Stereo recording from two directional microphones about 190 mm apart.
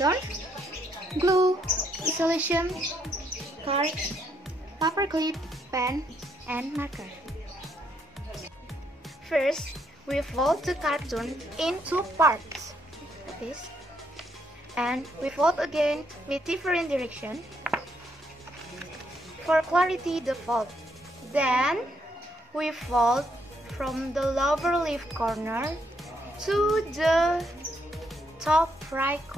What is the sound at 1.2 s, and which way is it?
Speech, 15° right (ahead or behind).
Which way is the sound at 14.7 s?
5° right (ahead or behind).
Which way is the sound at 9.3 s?
Centre (ahead or behind).